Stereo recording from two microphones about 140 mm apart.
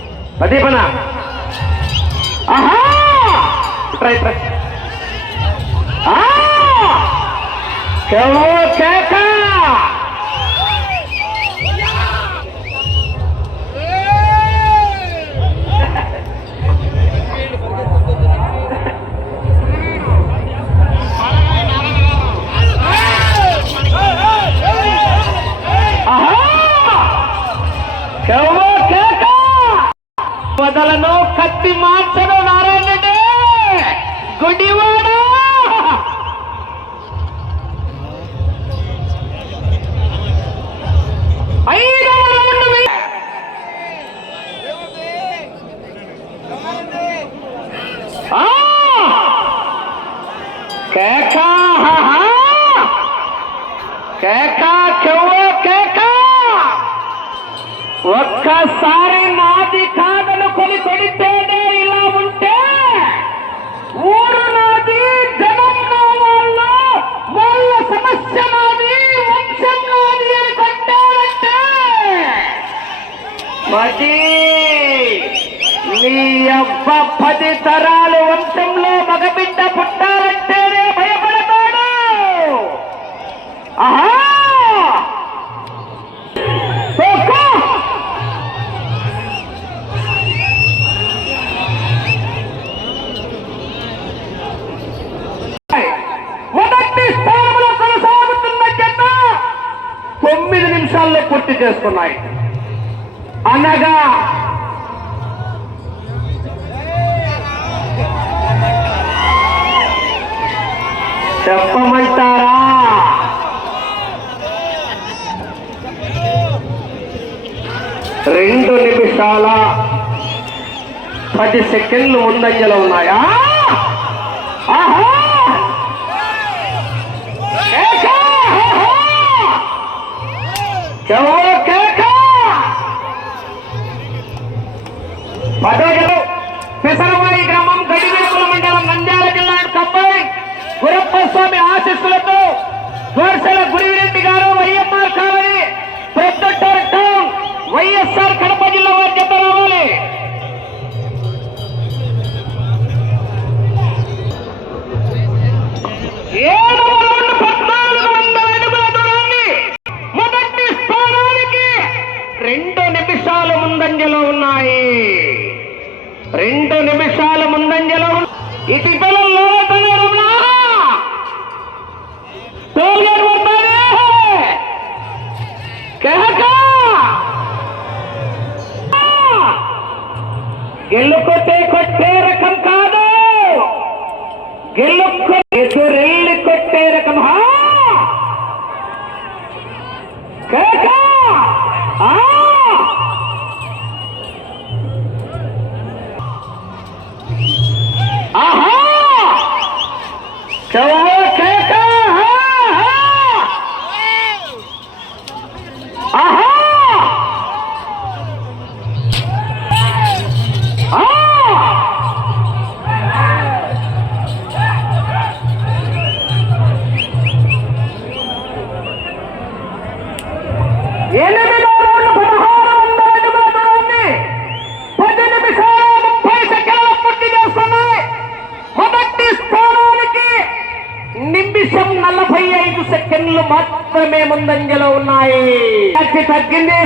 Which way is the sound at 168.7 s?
40° right (ahead or behind).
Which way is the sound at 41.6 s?
45° right (ahead or behind).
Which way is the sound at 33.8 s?
35° right (ahead or behind).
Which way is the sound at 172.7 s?
45° right (ahead or behind).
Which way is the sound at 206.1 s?
15° right (ahead or behind).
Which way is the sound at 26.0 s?
40° right (ahead or behind).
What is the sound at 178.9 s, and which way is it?
Caw, 45° right (ahead or behind).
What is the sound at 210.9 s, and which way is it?
Music, 20° right (ahead or behind).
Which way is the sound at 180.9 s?
45° right (ahead or behind).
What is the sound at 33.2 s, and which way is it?
Sheep, 35° right (ahead or behind).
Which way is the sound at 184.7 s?
50° right (ahead or behind).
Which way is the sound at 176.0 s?
40° right (ahead or behind).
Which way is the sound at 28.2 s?
40° right (ahead or behind).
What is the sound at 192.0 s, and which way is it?
Cat, 50° right (ahead or behind).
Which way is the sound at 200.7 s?
20° right (ahead or behind).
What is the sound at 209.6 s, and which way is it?
Music, 30° right (ahead or behind).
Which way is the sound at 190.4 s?
50° right (ahead or behind).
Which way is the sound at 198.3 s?
40° right (ahead or behind).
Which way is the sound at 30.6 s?
40° right (ahead or behind).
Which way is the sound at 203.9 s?
35° right (ahead or behind).